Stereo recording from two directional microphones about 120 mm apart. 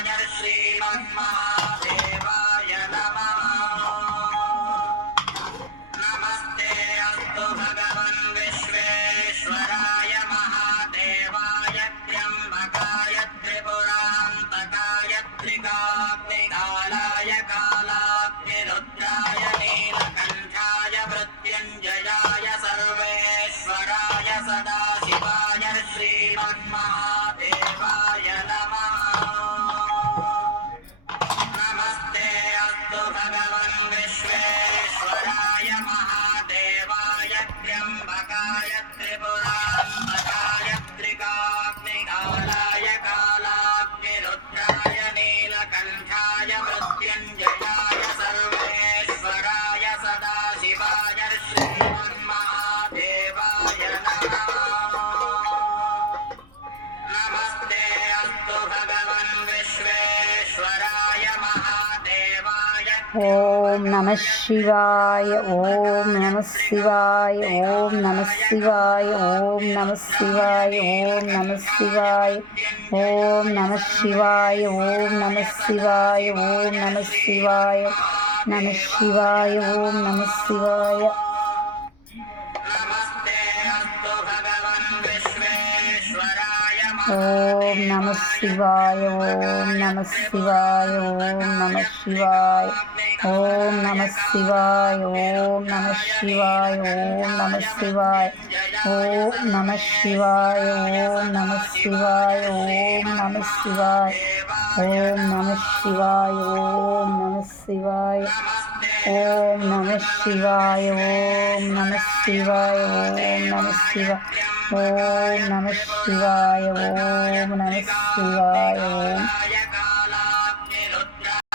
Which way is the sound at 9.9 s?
50° left (ahead or behind).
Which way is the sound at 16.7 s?
45° left (ahead or behind).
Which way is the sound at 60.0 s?
40° left (ahead or behind).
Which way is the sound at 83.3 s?
40° left (ahead or behind).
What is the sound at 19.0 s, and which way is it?
Music, 55° left (ahead or behind).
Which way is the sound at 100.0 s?
40° left (ahead or behind).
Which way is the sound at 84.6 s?
40° left (ahead or behind).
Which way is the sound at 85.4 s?
40° left (ahead or behind).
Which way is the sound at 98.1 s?
40° left (ahead or behind).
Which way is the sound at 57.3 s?
40° left (ahead or behind).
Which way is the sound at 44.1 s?
40° left (ahead or behind).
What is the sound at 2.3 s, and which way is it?
Music, 55° left (ahead or behind).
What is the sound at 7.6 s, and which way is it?
Music, 50° left (ahead or behind).